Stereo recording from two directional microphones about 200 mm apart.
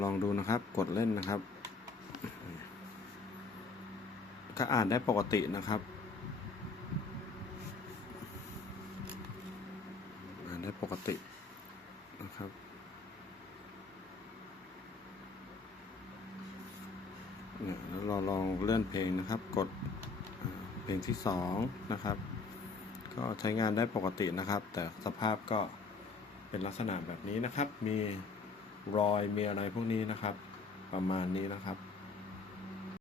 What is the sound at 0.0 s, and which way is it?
Speech, 15° left (ahead or behind).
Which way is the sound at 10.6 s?
15° left (ahead or behind).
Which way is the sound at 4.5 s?
15° left (ahead or behind).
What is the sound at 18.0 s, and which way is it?
Speech, 15° left (ahead or behind).